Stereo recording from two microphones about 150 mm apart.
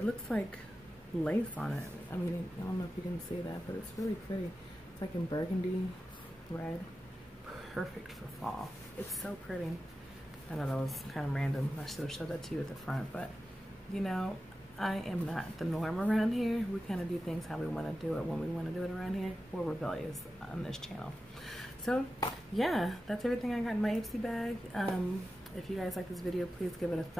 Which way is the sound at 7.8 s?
Centre (ahead or behind).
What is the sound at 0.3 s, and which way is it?
Speech, 5° left (ahead or behind).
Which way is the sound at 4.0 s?
25° left (ahead or behind).